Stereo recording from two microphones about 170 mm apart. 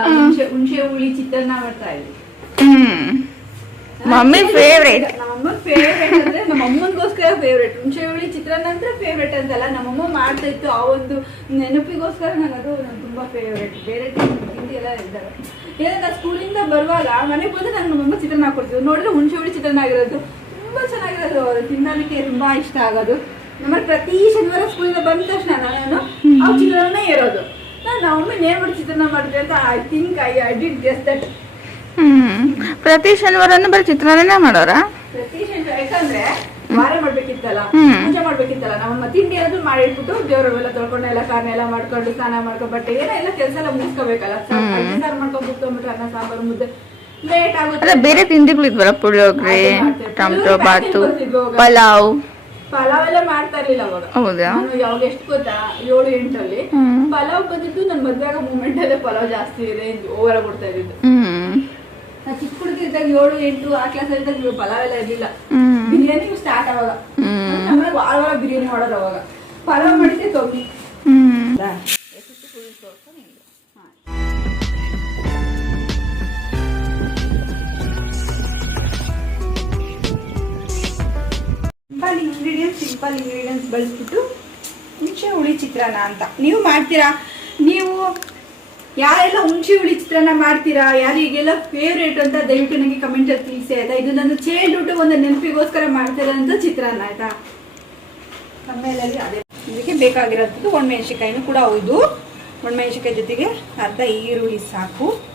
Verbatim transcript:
ಹುಣಸೆ ಹುಳಿ ಚಿತ್ರಾನ್ನ ಮಾಡ್ತಾ ಇದ್ವಿ. ಹ್ಮ್ ಮಮ್ಮಿ ಫೇವ್ರೇಟ್. ನಮ್ಮಮ್ಮ ಫೇವ್ರೇಟ್ ಅಂದ್ರೆ ನಮ್ಮ ಅಮ್ಮನಿಗೋಸ್ಕರ ಫೇವ್ರೇಟ್. ಹುಣಸೆ ಹುಳಿ ಚಿತ್ರಾನ್ನ ಅಂದ್ರೆ ಫೇವ್ರೇಟ್ ಅಂತಲ್ಲ, ನಮ್ಮಮ್ಮ ಮಾಡ್ತಾ ಇತ್ತು ಆ ಒಂದು ನೆನಪಿಗೋಸ್ಕರ ನನಗದು ತುಂಬಾ ಫೇವ್ರೇಟ್. ಬೇರೆ ತಿಂಡಿ ಎಲ್ಲ ಇದ್ದಾರೆ. ಏನಂದ್ರೆ ಸ್ಕೂಲಿಂದ ಬರುವಾಗ ಮನೆಗೆ ಬಂದು ನಾನು ನಮ್ಮಮ್ಮ ಚಿತ್ರಾನ್ನ ಹಾಕೊಡ್ತೀವಿ. ನೋಡಿದ್ರೆ ಹುಣಸೆ ಹುಳಿ ಚಿತ್ರಾನ್ನ ಆಗಿರೋದು ತುಂಬಾ ಚೆನ್ನಾಗಿರೋದು. ಅವರು ತಿನ್ನೋದಕ್ಕೆ ತುಂಬಾ ಇಷ್ಟ ಆಗೋದು. ನಮ್ಮಲ್ಲಿ ಪ್ರತಿ ಶನಿವಾರ ಸ್ಕೂಲಿಂದ ಬಂದ ತಕ್ಷಣ ನಾನು ಆ ಚಿತ್ರಾನ್ನ ಇರೋದು. ನಾನು ನಮ್ಮಮ್ಮ ನೇರ್ಬಿಟ್ಟು ಚಿತ್ರಾನ್ನ ಮಾಡಿದ್ವಿ ಅಂತ I think I I did guess that. ಹ್ಮ್ ಪ್ರತಿ ಶನಿವಾರನೂ ಬರೀ ಚಿತ್ರಾನ್ನ ಮಾಡೋರ? ಪ್ರತಿ ಶನಿವಾರ ಯಾಕಂದ್ರೆ ವಾರ ಮಾಡ್ಬೇಕಿತ್ತಲ್ಲ, ಪೂಜೆ ಮಾಡ್ಬೇಕಿತ್ತಲ್ಲ, ನಮ್ಮಮ್ಮ ತಿಂಡಿ ಏನಾದ್ರು ಮಾಡಿಟ್ಬಿಟ್ಟು ದೇವ್ರವೆಲ್ಲ ತೊಳ್ಕೊಂಡು ಎಲ್ಲ ಕಾರ್ನೆಲ್ಲ ಮಾಡ್ಕೊಂಡು ಸ್ನಾನ ಮಾಡ್ಕೊಂಡು ಬಟ್ಟೆ ಏನೋ ಎಲ್ಲ ಕೆಲಸ ಎಲ್ಲ ಮುಗಿಸ್ಕೋಬೇಕಲ್ಲ. ಸಾರು ಮಾಡ್ಕೊಂಡು ಕುತ್ಕೊಂಡ್ಬಿಟ್ರೆ ಅನ್ನ ಸಾಂಬಾರು ಮುದ್ದೆ ಲೇಟ್ ಆಗುತ್ತೆ. ಬೇರೆ ತಿಂಡಿಗಳು ಇದ್ವಲ್ಲ, ಪುಳಿಯೋಗರೆ, ಟೊಮೆಟೊ ಬಾತು, ಪಲಾವ್ ಪಲಾವ್ ಎಲ್ಲ ಮಾಡ್ತಾ ಇರ್ಲಿಲ್ಲ ಅವಾಗ. ಹೌದಾ? ನಾನು ಯಾವಾಗ ಎಷ್ಟು ಗೊತ್ತಾ, ಏಳು ಎಂಟರಲ್ಲಿ ಪಲಾವ್ ಬಂದಿದ್ದು ನನ್ ಮದ್ವೆ ಆಗೋ ಮೂಮೆಂಟ್ ಅಲ್ಲೇ ಪಲಾವ್ ಜಾಸ್ತಿ ರೇಂಜ್ ಓವರ್ ಕೊಡ್ತಾ ಇದ್ದಿದ್ದು. ನಾ ಚಿಕ್ಕ ಹುಡುಗಿ ಇದ್ದಾಗ ಏಳು ಎಂಟು ಆ ಕ್ಲಾಸ್ ಇದ್ದಾಗ ಪಲಾವ್ ಎಲ್ಲ ಇರ್ಲಿಲ್ಲ. ಬಿರಿಯಾನಿ ಸ್ಟಾರ್ಟ್ ಅವಾಗ. ಆಮೇಲೆ ವಾರ ವಾರ ಬಿರಿಯಾನಿ ಮಾಡೋದು ಅವಾಗ. ಪಲಾವ್ ಮಾಡಿದ್ದೆ ಕಮ್ಮಿ. ಸಿಂಪಲ್ ಇಂಗ್ರೀಡಿಯೆಂಟ್ಸ್ ಸಿಂಪಲ್ ಇಂಗ್ರೀಡಿಯೆಂಟ್ಸ್ ಬಳಸ್ಬಿಟ್ಟು ಹುಣಸೆ ಹುಳಿ ಚಿತ್ರಾನ್ನ ಅಂತ ನೀವು ಮಾಡ್ತೀರಾ. ನೀವು ಯಾರೆಲ್ಲ ಹುಣಸೆ ಹುಳಿ ಚಿತ್ರಾನ್ನ ಮಾಡ್ತೀರಾ, ಯಾರಿಗೆಲ್ಲ ಫೇವ್ರೇಟ್ ಅಂತ ದಯವಿಟ್ಟು ನನಗೆ ಕಮೆಂಟಲ್ಲಿ ತಿಳಿಸಿ ಆಯ್ತಾ. ಇದು ನನ್ನ ಚೈಲ್ಡ್ಹುಡ್ ಒಂದು ನೆನಪಿಗೋಸ್ಕರ ಮಾಡ್ತಿರೋಂಥ ಚಿತ್ರಾನ್ನ ಆಯ್ತಾ. ಆಮೇಲೆ ಅದೇ ಇದಕ್ಕೆ ಬೇಕಾಗಿರೋದು ಒಣಮೆಣಸಿಕಾಯಿನೂ ಕೂಡ ಹೌದು. ಒಣಮೆಣಸಿಕಾಯಿ ಜೊತೆಗೆ ಅರ್ಧ ಈರುಳ್ಳಿ ಸಾಕು.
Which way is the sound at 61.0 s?
20° right (ahead or behind).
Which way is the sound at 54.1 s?
15° right (ahead or behind).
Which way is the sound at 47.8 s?
15° right (ahead or behind).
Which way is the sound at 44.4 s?
15° right (ahead or behind).